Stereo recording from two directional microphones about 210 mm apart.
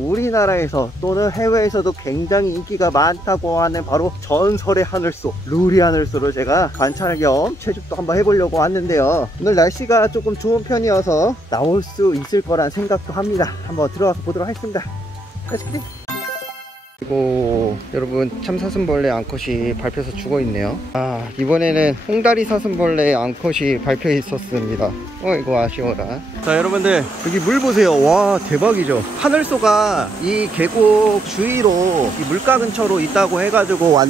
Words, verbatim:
우리나라에서 또는 해외에서도 굉장히 인기가 많다고 하는 바로 전설의 하늘소, 루리 하늘소를 제가 관찰 겸 채집도 한번 해보려고 왔는데요. 오늘 날씨가 조금 좋은 편이어서 나올 수 있을 거란 생각도 합니다. 한번 들어가서 보도록 하겠습니다. 그리고 여러분, 참사슴벌레 암컷이 밟혀서 죽어 있네요. 아, 이번에는 홍다리 사슴벌레 암컷이 밟혀 있었습니다. 어, 이거 아쉬워라. 자, 여러분들, 여기 물 보세요. 와, 대박이죠. 하늘소가 이 계곡 주위로 이 물가 근처로 있다고 해가지고 왔는데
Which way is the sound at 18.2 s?
Centre (ahead or behind).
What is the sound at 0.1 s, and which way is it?
Speech, 15° left (ahead or behind).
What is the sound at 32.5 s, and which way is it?
Speech, 10° right (ahead or behind).